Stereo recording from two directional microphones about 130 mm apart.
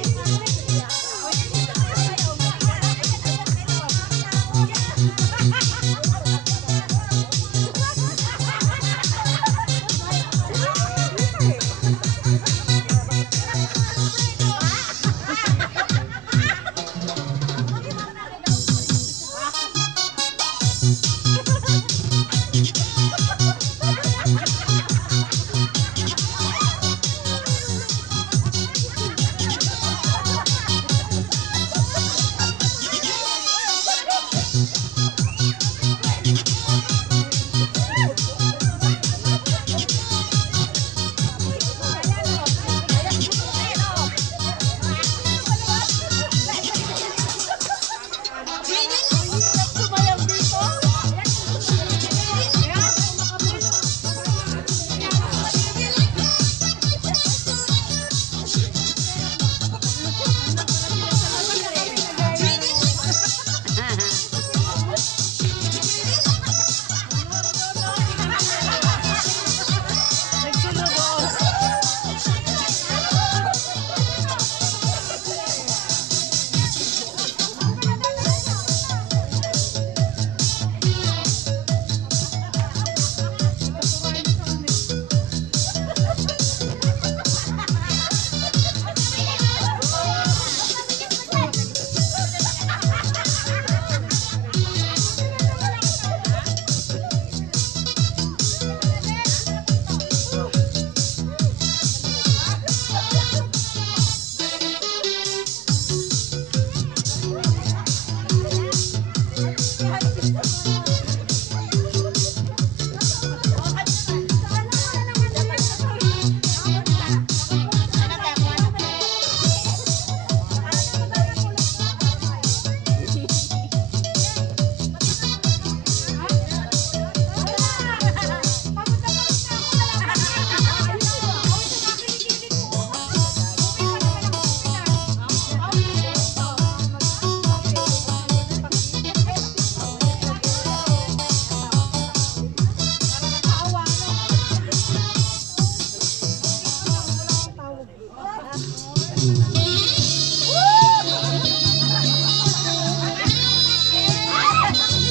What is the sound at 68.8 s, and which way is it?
Music, 15° right (ahead or behind).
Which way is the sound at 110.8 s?
20° right (ahead or behind).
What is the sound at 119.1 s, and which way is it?
Music, 5° right (ahead or behind).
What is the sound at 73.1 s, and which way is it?
Music, 15° right (ahead or behind).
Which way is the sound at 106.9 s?
15° right (ahead or behind).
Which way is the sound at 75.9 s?
15° right (ahead or behind).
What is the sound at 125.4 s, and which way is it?
Music, 5° right (ahead or behind).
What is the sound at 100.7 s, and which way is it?
Music, 20° right (ahead or behind).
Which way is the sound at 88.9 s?
15° right (ahead or behind).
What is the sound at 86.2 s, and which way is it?
Music, 15° right (ahead or behind).